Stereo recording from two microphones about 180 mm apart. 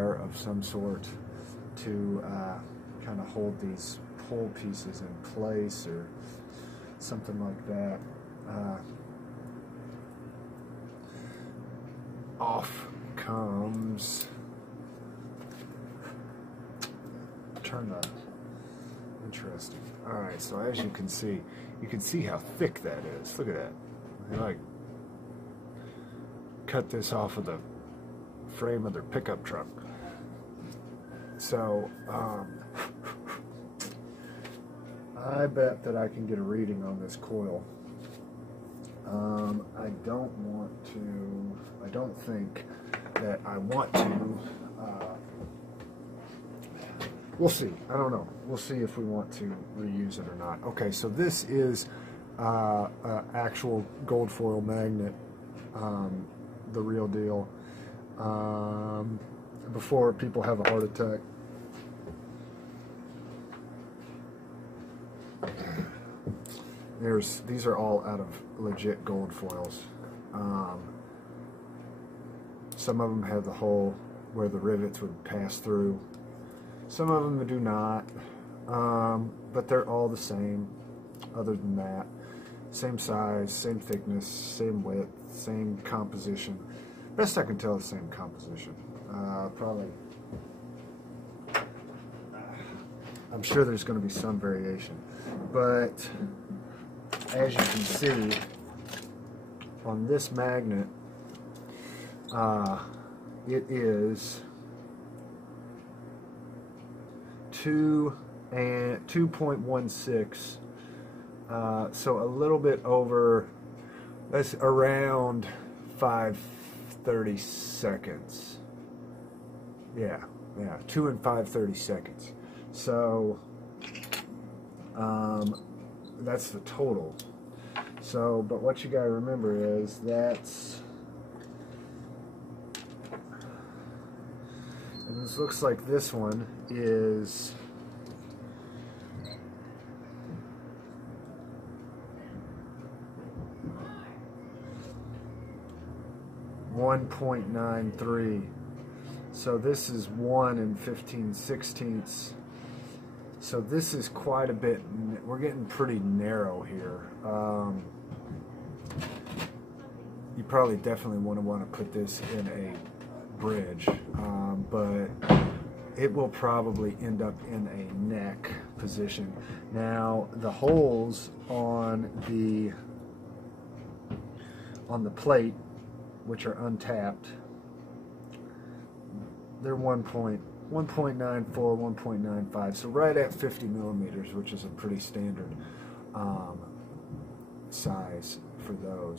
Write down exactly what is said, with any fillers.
of some sort to uh, kind of hold these pole pieces in place or something like that. Uh, off comes, turn the, interesting. Alright, so as you can see, you can see how thick that is. Look at that. They like cut this off of the frame of their pickup truck. So, um, I bet that I can get a reading on this coil. Um, I don't want to, I don't think that I want to, uh, we'll see, I don't know, we'll see if we want to reuse it or not. Okay, so this is uh, uh, actual gold foil magnet, um, the real deal, um, before people have a heart attack. There's, these are all out of legit gold foils. Um, some of them have the hole where the rivets would pass through. Some of them do not, um, but they're all the same other than that. Same size, same thickness, same width, same composition. Best I can tell, the same composition. Uh, probably, I'm sure there's going to be some variation, but as you can see on this magnet, uh, it is two and two point one six, uh, so a little bit over, that's around five thirty seconds. Yeah, yeah, two and five thirty seconds. So, um, that's the total. So, but what you gotta remember is that's, and this looks like this one is one point nine three. So this is one and fifteen sixteenths. So this is quite a bit, we're getting pretty narrow here. Um, you probably definitely want to want to put this in a bridge, um, but it will probably end up in a neck position. Now the holes on the on the plate, which are untapped, they're one point nine four, one point nine five, so right at fifty millimeters, which is a pretty standard um, size for those.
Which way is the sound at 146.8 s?
10° right (ahead or behind).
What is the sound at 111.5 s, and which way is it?
Speech, 10° right (ahead or behind).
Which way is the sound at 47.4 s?
45° right (ahead or behind).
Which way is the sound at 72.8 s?
10° right (ahead or behind).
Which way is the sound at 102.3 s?
10° right (ahead or behind).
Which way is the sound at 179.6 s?
5° right (ahead or behind).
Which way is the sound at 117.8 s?
10° right (ahead or behind).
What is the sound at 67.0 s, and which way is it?
Speech, 10° right (ahead or behind).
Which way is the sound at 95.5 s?
10° right (ahead or behind).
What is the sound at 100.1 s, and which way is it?
Speech, 15° right (ahead or behind).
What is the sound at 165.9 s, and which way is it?
Speech, 5° right (ahead or behind).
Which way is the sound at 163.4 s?
10° right (ahead or behind).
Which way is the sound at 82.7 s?
10° right (ahead or behind).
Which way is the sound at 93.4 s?
20° right (ahead or behind).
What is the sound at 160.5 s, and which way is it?
Speech, 10° right (ahead or behind).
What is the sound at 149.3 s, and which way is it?
Speech, 10° right (ahead or behind).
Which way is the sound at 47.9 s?
25° right (ahead or behind).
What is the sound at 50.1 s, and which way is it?
Speech, 15° right (ahead or behind).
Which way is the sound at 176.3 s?
10° right (ahead or behind).